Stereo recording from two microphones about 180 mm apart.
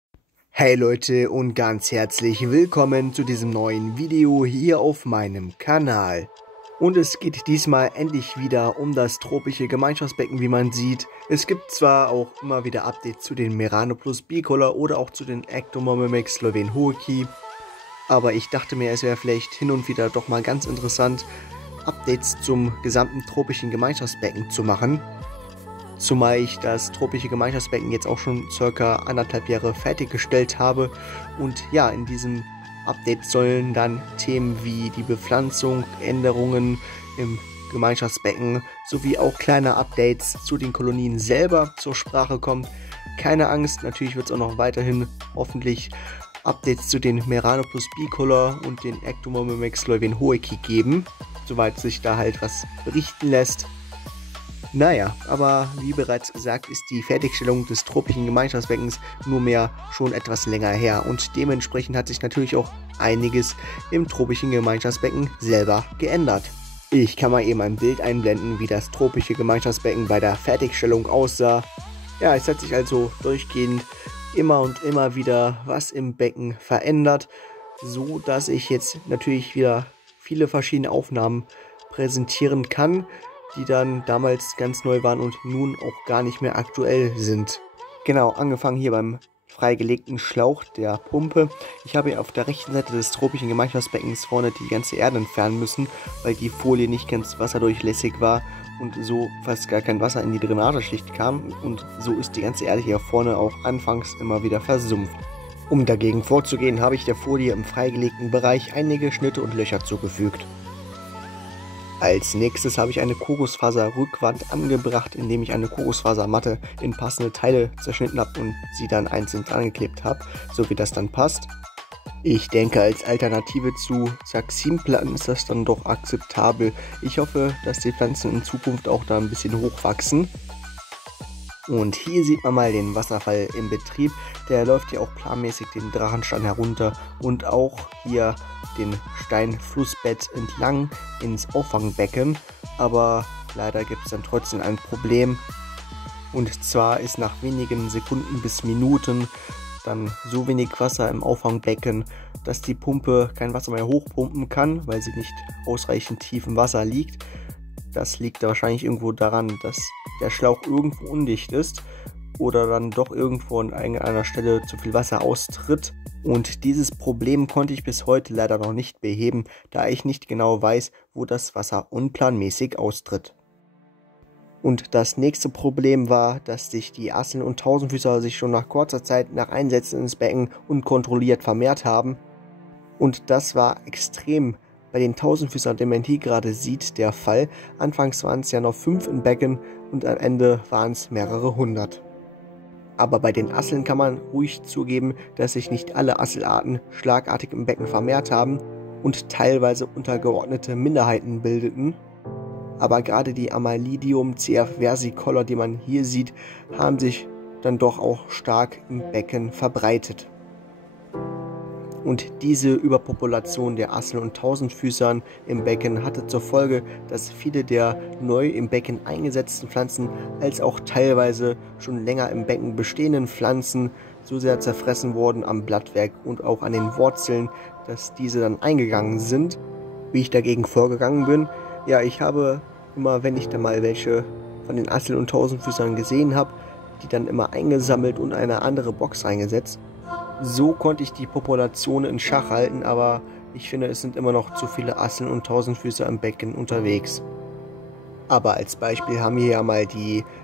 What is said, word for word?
Hey Leute und ganz herzlich willkommen zu diesem neuen Video hier auf meinem Kanal. Und es geht diesmal endlich wieder um das tropische Gemeinschaftsbecken, wie man sieht. Es gibt zwar auch immer wieder Updates zu den Meranopus bicolor oder auch zu den Ectomyrmex slovenhoeki, aber ich dachte mir, es wäre vielleicht hin und wieder doch mal ganz interessant, Updates zum gesamten tropischen Gemeinschaftsbecken zu machen. Zumal ich das tropische Gemeinschaftsbecken jetzt auch schon circa anderthalb Jahre fertiggestellt habe. Und ja, in diesem Update sollen dann Themen wie die Bepflanzung, Änderungen im Gemeinschaftsbecken sowie auch kleine Updates zu den Kolonien selber zur Sprache kommen. Keine Angst, natürlich wird es auch noch weiterhin hoffentlich Updates zu den Meranopus bicolor und den Ectomyrmex slovenhoeki geben, soweit sich da halt was berichten lässt. Naja, aber wie bereits gesagt, ist die Fertigstellung des tropischen Gemeinschaftsbeckens nunmehr schon etwas länger her und dementsprechend hat sich natürlich auch einiges im tropischen Gemeinschaftsbecken selber geändert. Ich kann mal eben ein Bild einblenden, wie das tropische Gemeinschaftsbecken bei der Fertigstellung aussah. Ja, es hat sich also durchgehend immer und immer wieder was im Becken verändert, so dass ich jetzt natürlich wieder viele verschiedene Aufnahmen präsentieren kann, die dann damals ganz neu waren und nun auch gar nicht mehr aktuell sind. Genau, angefangen hier beim freigelegten Schlauch der Pumpe. Ich habe auf der rechten Seite des tropischen Gemeinschaftsbeckens vorne die ganze Erde entfernen müssen, weil die Folie nicht ganz wasserdurchlässig war und so fast gar kein Wasser in die Drainageschicht kam, und so ist die ganze Erde hier vorne auch anfangs immer wieder versumpft. Um dagegen vorzugehen, habe ich der Folie im freigelegten Bereich einige Schnitte und Löcher zugefügt. Als nächstes habe ich eine Kokosfaser-Rückwand angebracht, indem ich eine Kokosfasermatte in passende Teile zerschnitten habe und sie dann einzeln angeklebt habe, so wie das dann passt. Ich denke, als Alternative zu Saxinplatten ist das dann doch akzeptabel. Ich hoffe, dass die Pflanzen in Zukunft auch da ein bisschen hochwachsen. Und hier sieht man mal den Wasserfall im Betrieb. Der läuft hier auch planmäßig den Drachenstein herunter und auch hier den Steinflussbett entlang ins Auffangbecken. Aber leider gibt es dann trotzdem ein Problem. Und zwar ist nach wenigen Sekunden bis Minuten dann so wenig Wasser im Auffangbecken, dass die Pumpe kein Wasser mehr hochpumpen kann, weil sie nicht ausreichend tief im Wasser liegt. Das liegt wahrscheinlich irgendwo daran, dass der Schlauch irgendwo undicht ist oder dann doch irgendwo an einer Stelle zu viel Wasser austritt. Und dieses Problem konnte ich bis heute leider noch nicht beheben, da ich nicht genau weiß, wo das Wasser unplanmäßig austritt. Und das nächste Problem war, dass sich die Asseln und Tausendfüßer sich schon nach kurzer Zeit nach Einsätzen ins Becken unkontrolliert vermehrt haben. Und das war extrem bei den Tausendfüßern, den man hier gerade sieht, der Fall. Anfangs waren es ja noch fünf im Becken und am Ende waren es mehrere hundert. Aber bei den Asseln kann man ruhig zugeben, dass sich nicht alle Asselarten schlagartig im Becken vermehrt haben und teilweise untergeordnete Minderheiten bildeten. Aber gerade die Amalidium C F versicolor, die man hier sieht, haben sich dann doch auch stark im Becken verbreitet. Und diese Überpopulation der Asseln und Tausendfüßern im Becken hatte zur Folge, dass viele der neu im Becken eingesetzten Pflanzen als auch teilweise schon länger im Becken bestehenden Pflanzen so sehr zerfressen wurden am Blattwerk und auch an den Wurzeln, dass diese dann eingegangen sind. Wie ich dagegen vorgegangen bin? Ja, ich habe immer, wenn ich dann mal welche von den Asseln und Tausendfüßern gesehen habe, die dann immer eingesammelt und in eine andere Box reingesetzt. So konnte ich die Population in Schach halten, aber ich finde, es sind immer noch zu viele Asseln und Tausendfüßer im Becken unterwegs. Aber als Beispiel haben wir ja mal die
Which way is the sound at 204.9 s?
55° right (ahead or behind).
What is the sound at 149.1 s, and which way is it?
Speech, 50° right (ahead or behind).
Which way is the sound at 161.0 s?
40° right (ahead or behind).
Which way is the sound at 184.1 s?
40° right (ahead or behind).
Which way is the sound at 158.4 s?
45° right (ahead or behind).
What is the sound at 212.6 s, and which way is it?
Speech, 55° right (ahead or behind).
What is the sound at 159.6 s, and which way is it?
Speech, 40° right (ahead or behind).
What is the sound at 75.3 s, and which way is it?
Speech, 60° right (ahead or behind).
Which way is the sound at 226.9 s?
55° right (ahead or behind).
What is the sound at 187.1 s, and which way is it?
Speech, 60° right (ahead or behind).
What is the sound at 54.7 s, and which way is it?
Speech, 65° right (ahead or behind).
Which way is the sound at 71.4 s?
50° right (ahead or behind).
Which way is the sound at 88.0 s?
45° right (ahead or behind).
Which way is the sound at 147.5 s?
Centre (ahead or behind).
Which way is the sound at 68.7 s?
65° right (ahead or behind).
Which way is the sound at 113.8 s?
40° right (ahead or behind).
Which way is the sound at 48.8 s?
50° right (ahead or behind).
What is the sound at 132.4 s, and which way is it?
Speech, 40° right (ahead or behind).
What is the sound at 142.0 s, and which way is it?
Speech, 55° right (ahead or behind).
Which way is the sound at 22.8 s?
65° right (ahead or behind).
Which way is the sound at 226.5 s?
40° right (ahead or behind).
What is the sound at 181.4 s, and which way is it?
Speech, 55° right (ahead or behind).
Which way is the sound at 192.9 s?
55° right (ahead or behind).